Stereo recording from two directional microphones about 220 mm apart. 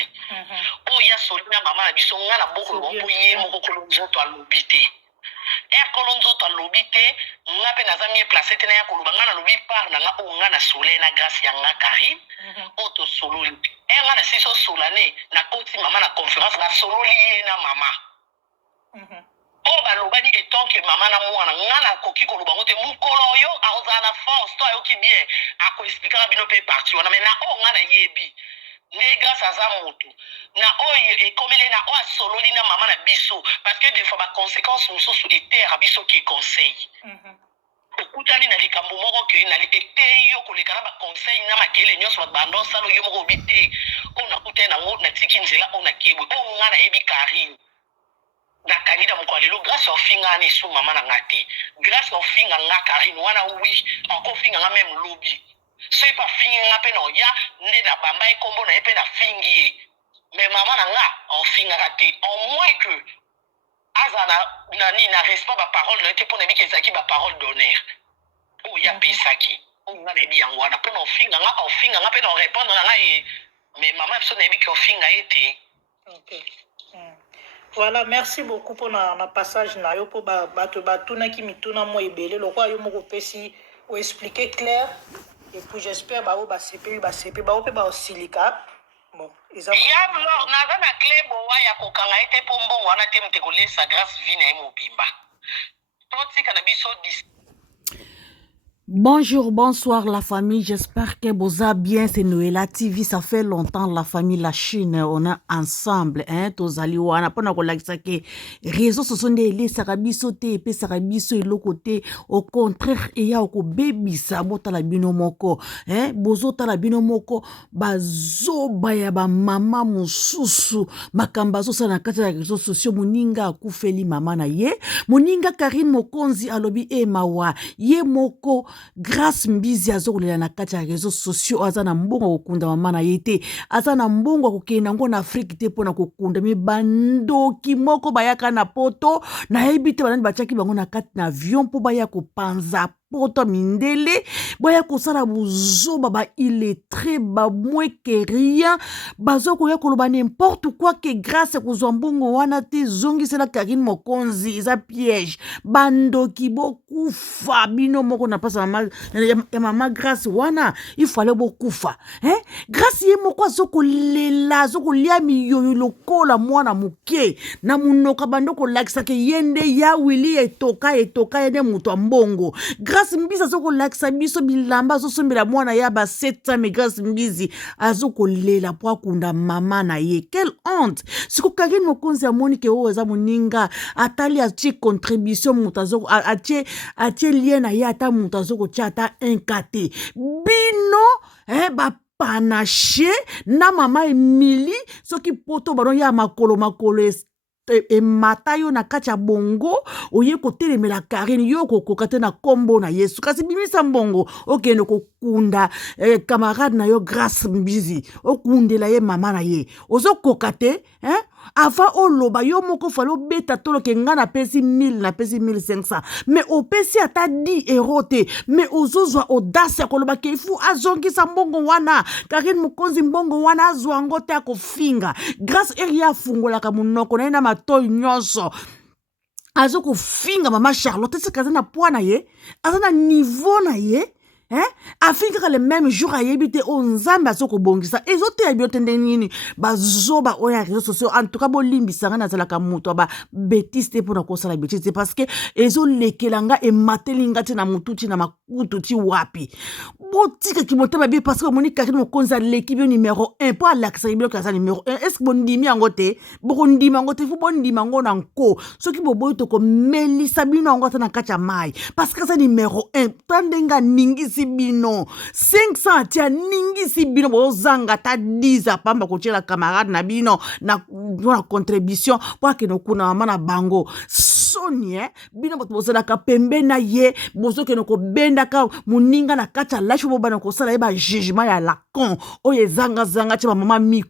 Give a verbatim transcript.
oya solina mama bisonga na boko bo ye moko kolonzo to alobité e kolonzo to alobité nga pe nazami placer tena ya koloba nga na lobi par na nga o nga na soleil na grâce ya nga Karim auto sololi e nga na siso solane na koti mama na conférence na sololi na mama o ba lobani etant que mama na mwana nga na koki koloba ngote mukolo yo aozana force to ayoki bien ako expliquer bino pe parti wana mais na o nga na yebi ne grâce à ça moto na oyo e komele na o sololi na mama na biso parce que des fois ba conséquences mususu etera biso ki conseil okutani na likambo moko ke na lite yo kolekana ba conseil na makele nyonso ba bando salo yo moko bite ona kutena ngo na tiki nzela ona kebwe o nga na ebi Karim na kanida mkwalelo grâce au finga ni su mama na ngate grâce au finga nga Karim wana oui encore finga nga même lobby c'est pas fingi nga pe no ya nde na bamba e kombo na epe na fingi mais maman na nga en finga raté en moins que azana nani na respect ba parole na te pona bi kezaki ba parole d'honneur o ya pesaki o nga ne bi yangwana pe no finga nga en finga nga pe no répondre na nga e mais maman so na bi ko finga été. OK. Voilà, merci beaucoup pour na passage na yo po ba bato batuna ki mituna mo ebele lokwa yo moko pesi o expliquer clair. Et puis j'espère bah bah C P bah C P bah bah au silica bon ils ont ya alors na na clé bo wa ya kokanga ete pombo wana te mtekole sa grâce vina e mobimba toti kana biso dis. Bonjour, bonsoir la famille, j'espère que vous allez bien, c'est Noëlla T V, ça fait longtemps la famille, la Chine, on est ensemble, hein, tous allés, on a pas encore ça que réseaux ce sont des les sarabi sauté, et sarabi sur le côté, au contraire, il y a au baby ça, bota la binomoko, hein, bozo ta la binomoko, bazo baya ba mama mususu, makambazo sa na kata ya réseaux sociaux, muninga kufeli mama na ye, muninga Karim Mokonzi alobi e mawa, ye moko grâce mbizi azokolela na kati ya réseaux sociaux azana mbongo kokunda mama na yete azana mbongo kokenda ngo na Afrique te pona kokunda mi bandoki moko bayaka na poto na ebite banani bachaki bango na kati na avion po baya kopanza poto mindele boya kosala buzoba ba il est très ba moins que rien bazoko ya koloba n'importe quoi que grâce ko zombongo wana te zongi sela Karim Mokonzi za piège bandoki beaucoup fa bino moko na pasa mama ya mama grâce wana il fallait beaucoup fa hein grâce ye moko zoko lela zoko lia miyo lokola mwana muke na munoka bandoko lakisa ke yende ya wili etoka etoka yende muto mbongo grâce mbisa zoko lakisa biso bilamba zo sombela mwana ya ba sept ans mais grâce mbizi azoko lela po akunda mama na ye quelle honte siko Karim Mokonzi amoni ke o za muninga atali atie contribution mutazo atie atie lien na ya ata mutazo ko chata inkate bino eh ba panache na mama Emily soki poto baron ya makolo makolo e matayo na kacha bongo oye kotelemela Karim yoko kokate na kombo na Yesu kasi bimisa mbongo okende kokunda eh, camarade na yo grâce mbizi okundela ye mama na ye ozo kokate hein avant oloba yo moko falo beta tolo ke ngana pesi mille na pesi mille cinq cents mais o pesi ata dix euros te mais ozozwa audace koloba ke ifu azongisa mbongo wana Karim Mokonzi mbongo wana azwango te akofinga grâce eria fungola ka munoko na ina matoy nyonso azoko finga mama Charlotte se kazana poana ye azana niveau na ye hein afika le même jour ayebite onzambe azoko bongisa ezote ya biotende nini bazoba oya réseaux sociaux en tout cas bolimbisanga na zala ka muto ba bêtise pour na kosala bêtise parce que ezo lekelanga e matelinga te na mututi na makutu ti wapi botika ki motema bien parce que moni Karim Mokonzi l'équipe numéro un pour l'accès bien que ça numéro un est-ce que bon ndimi angote bon ndimi angote fu bon ndimi ngo na nko soki boboyo to ko melisa bino angote na kacha mai parce que ça numéro un tandenga ningi bino cinq cents tia ningi si bino bozanga ta dix apamba ko tshela camarade na bino na na contribution pour que no kuna mama na bango soni eh bino bozela ka pembe na ye bozo ke no ko benda ka muninga na kacha lacho bobana ko sala ba jugement ya la con oye zanga zanga tsheba mama mi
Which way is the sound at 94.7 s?
25° right (ahead or behind).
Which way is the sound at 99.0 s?
5° right (ahead or behind).